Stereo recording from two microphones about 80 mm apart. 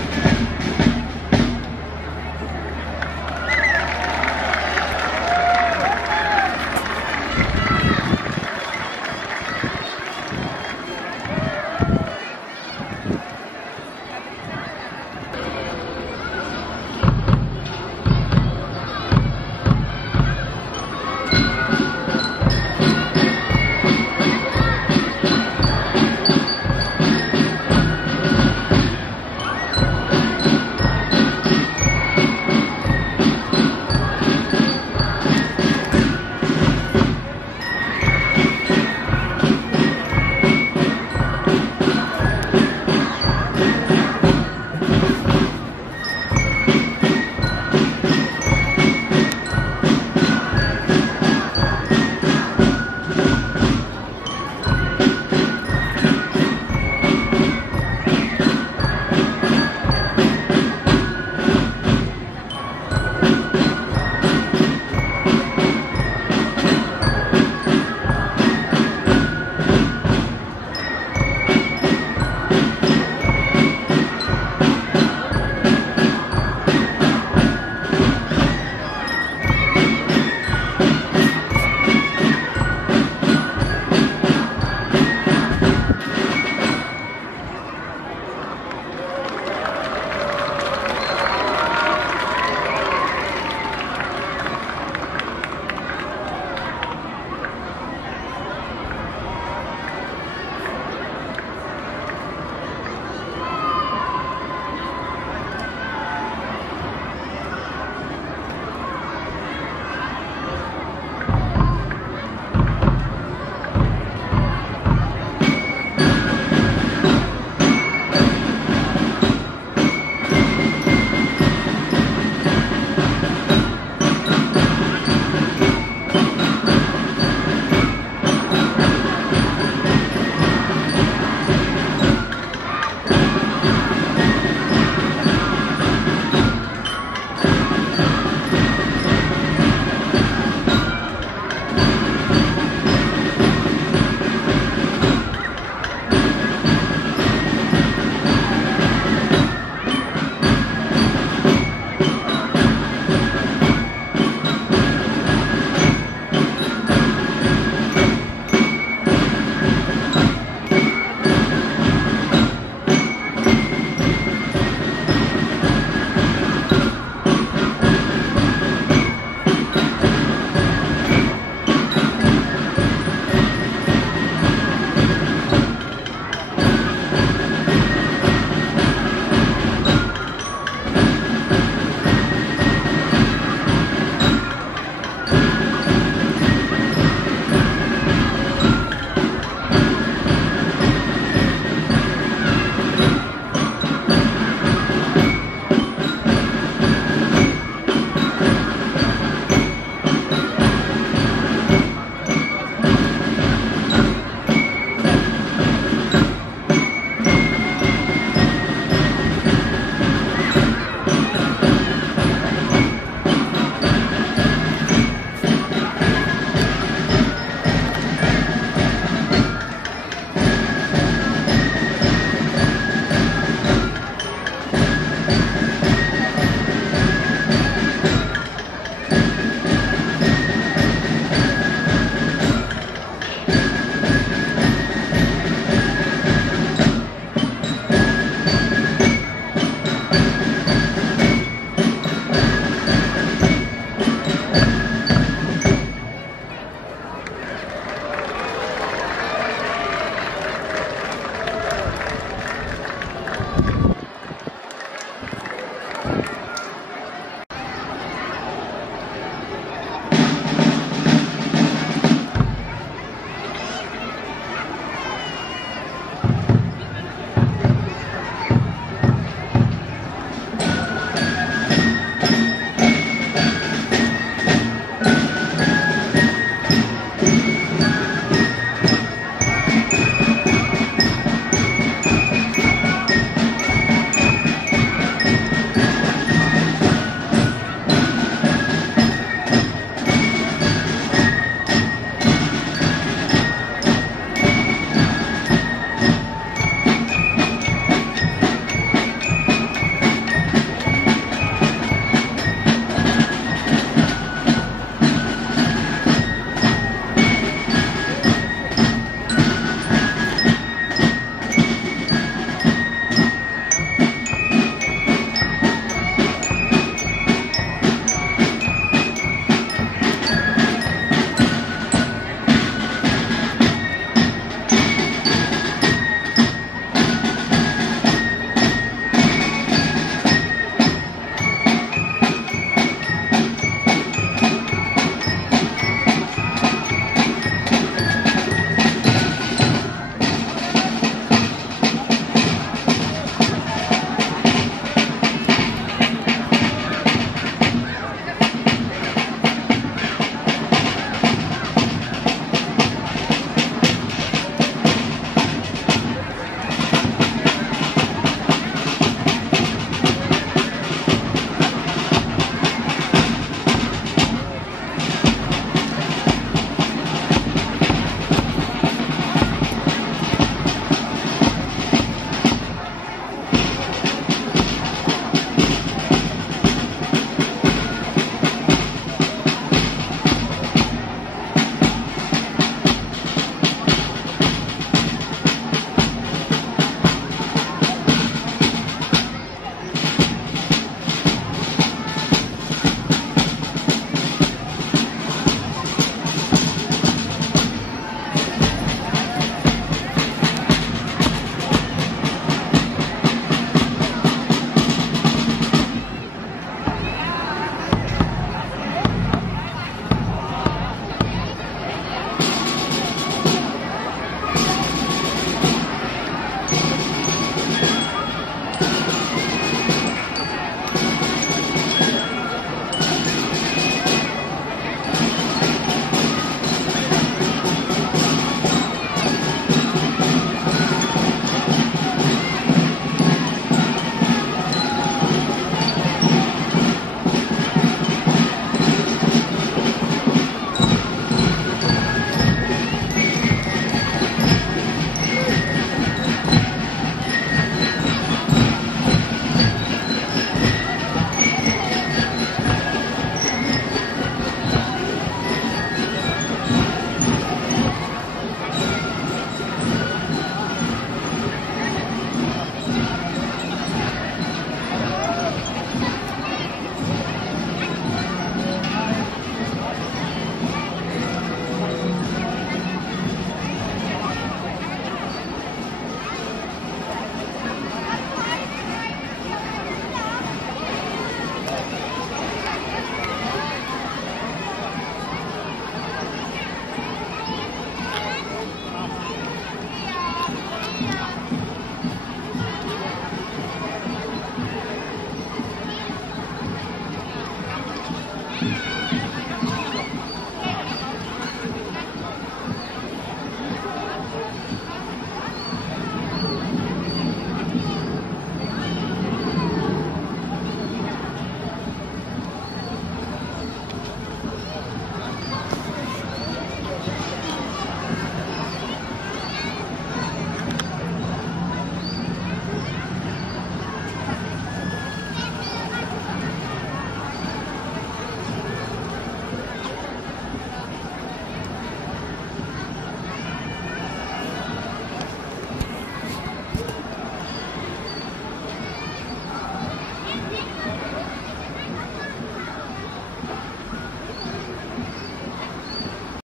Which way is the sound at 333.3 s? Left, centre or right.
Centre.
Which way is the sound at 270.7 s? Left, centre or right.
Right.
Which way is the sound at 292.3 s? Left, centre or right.
Centre.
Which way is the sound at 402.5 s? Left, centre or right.
Centre.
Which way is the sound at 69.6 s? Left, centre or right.
Centre.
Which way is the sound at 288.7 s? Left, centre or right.
Right.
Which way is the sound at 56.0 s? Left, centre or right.
Right.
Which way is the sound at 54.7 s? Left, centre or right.
Right.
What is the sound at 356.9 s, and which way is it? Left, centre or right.
Music, centre.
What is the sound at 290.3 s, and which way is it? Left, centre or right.
Music, right.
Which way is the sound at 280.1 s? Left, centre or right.
Right.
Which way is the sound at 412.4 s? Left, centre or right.
Centre.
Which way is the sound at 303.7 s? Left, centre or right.
Centre.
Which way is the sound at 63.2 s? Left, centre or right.
Centre.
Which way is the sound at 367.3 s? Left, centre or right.
Centre.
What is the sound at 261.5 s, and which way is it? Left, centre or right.
Music, right.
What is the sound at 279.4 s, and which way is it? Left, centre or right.
Chime, centre.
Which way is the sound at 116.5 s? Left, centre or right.
Centre.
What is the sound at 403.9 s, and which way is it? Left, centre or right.
Music, centre.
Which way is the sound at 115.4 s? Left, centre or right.
Centre.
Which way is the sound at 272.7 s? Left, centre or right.
Centre.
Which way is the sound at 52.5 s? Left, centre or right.
Centre.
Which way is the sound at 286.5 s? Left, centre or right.
Centre.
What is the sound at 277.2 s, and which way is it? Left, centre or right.
Music, right.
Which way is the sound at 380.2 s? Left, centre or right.
Centre.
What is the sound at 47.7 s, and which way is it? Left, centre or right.
Music, centre.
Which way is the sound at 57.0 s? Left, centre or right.
Centre.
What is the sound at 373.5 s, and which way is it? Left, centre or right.
Music, centre.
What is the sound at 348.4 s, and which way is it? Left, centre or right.
Music, centre.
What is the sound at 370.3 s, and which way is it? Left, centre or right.
Train, centre.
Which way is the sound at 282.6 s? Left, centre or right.
Centre.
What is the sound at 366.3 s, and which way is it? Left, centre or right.
Music, centre.